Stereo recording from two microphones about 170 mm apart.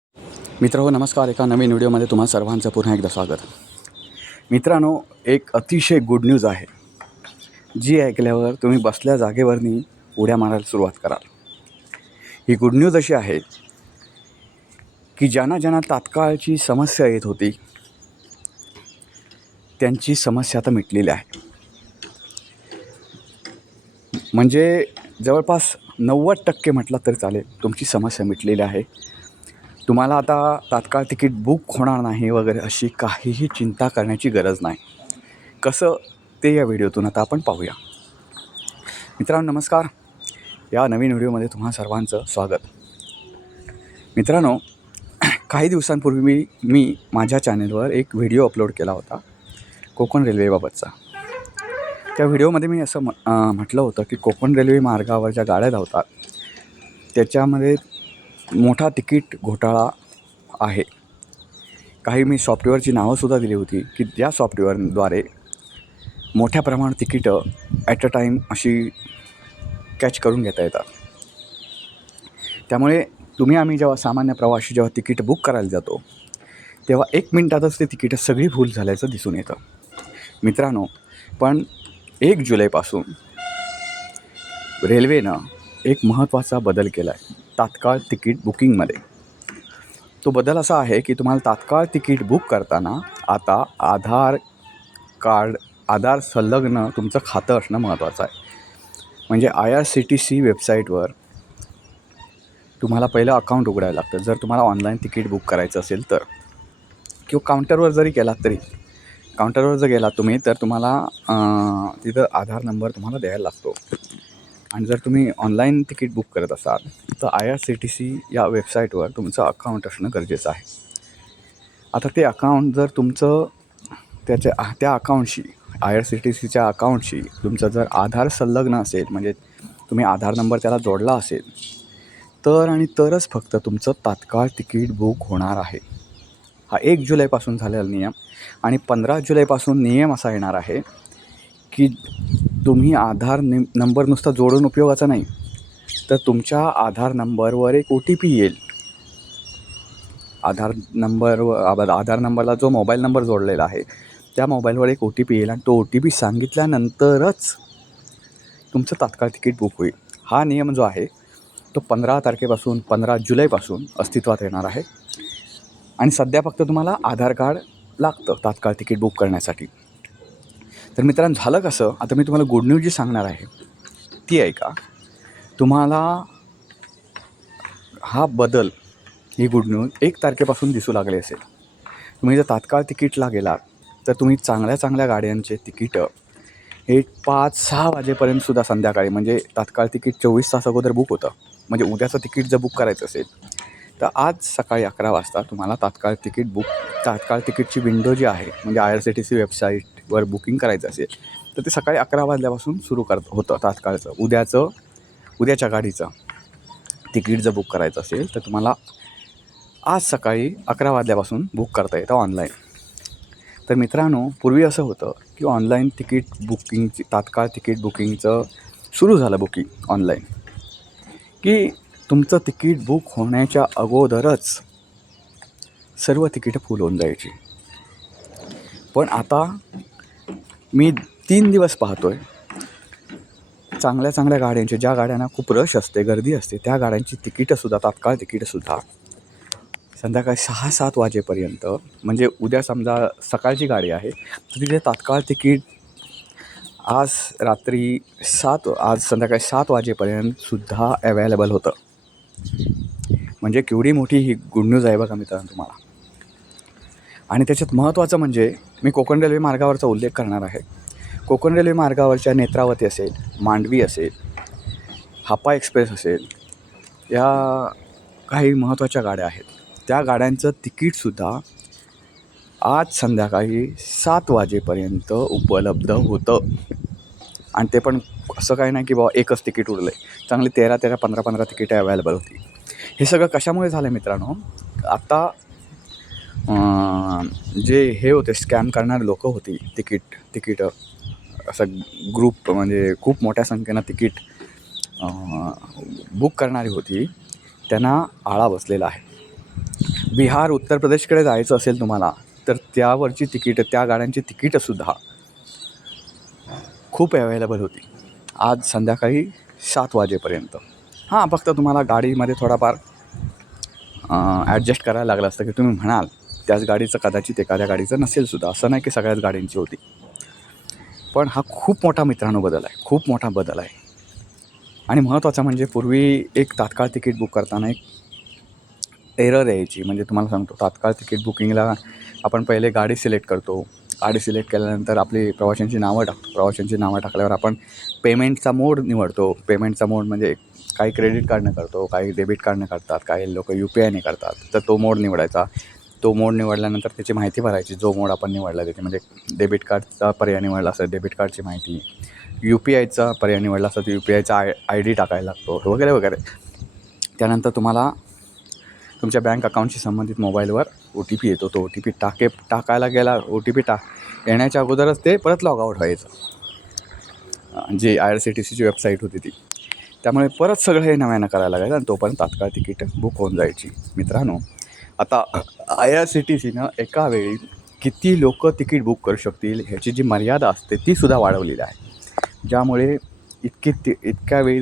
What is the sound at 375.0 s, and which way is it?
Speech, 5° right (ahead or behind).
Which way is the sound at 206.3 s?
15° left (ahead or behind).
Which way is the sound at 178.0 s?
10° left (ahead or behind).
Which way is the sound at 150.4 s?
10° left (ahead or behind).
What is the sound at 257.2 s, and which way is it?
Speech, centre (ahead or behind).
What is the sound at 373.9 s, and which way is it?
Speech, 5° left (ahead or behind).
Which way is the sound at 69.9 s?
Centre (ahead or behind).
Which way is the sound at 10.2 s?
5° right (ahead or behind).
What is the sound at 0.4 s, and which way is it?
A man's voice, 20° right (ahead or behind).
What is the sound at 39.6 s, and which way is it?
Speech, 5° left (ahead or behind).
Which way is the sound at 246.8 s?
Centre (ahead or behind).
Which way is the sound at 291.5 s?
Centre (ahead or behind).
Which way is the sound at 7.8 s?
10° right (ahead or behind).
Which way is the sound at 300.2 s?
5° left (ahead or behind).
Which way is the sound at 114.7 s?
10° right (ahead or behind).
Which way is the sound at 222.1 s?
15° left (ahead or behind).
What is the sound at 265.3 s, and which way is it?
Speech, centre (ahead or behind).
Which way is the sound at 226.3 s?
5° left (ahead or behind).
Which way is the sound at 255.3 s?
5° right (ahead or behind).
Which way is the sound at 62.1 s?
5° right (ahead or behind).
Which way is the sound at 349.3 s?
5° left (ahead or behind).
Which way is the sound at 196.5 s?
35° left (ahead or behind).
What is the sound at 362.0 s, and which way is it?
Speech, 10° left (ahead or behind).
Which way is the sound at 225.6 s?
5° left (ahead or behind).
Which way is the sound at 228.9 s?
5° left (ahead or behind).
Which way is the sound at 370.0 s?
5° right (ahead or behind).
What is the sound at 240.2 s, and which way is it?
Speech, 20° right (ahead or behind).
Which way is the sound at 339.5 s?
Centre (ahead or behind).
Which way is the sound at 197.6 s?
10° left (ahead or behind).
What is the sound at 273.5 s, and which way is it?
Speech, 10° left (ahead or behind).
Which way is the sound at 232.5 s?
15° left (ahead or behind).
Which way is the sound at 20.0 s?
5° left (ahead or behind).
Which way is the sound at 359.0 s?
10° left (ahead or behind).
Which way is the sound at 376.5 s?
25° right (ahead or behind).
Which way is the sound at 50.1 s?
10° left (ahead or behind).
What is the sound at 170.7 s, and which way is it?
Speech, 5° left (ahead or behind).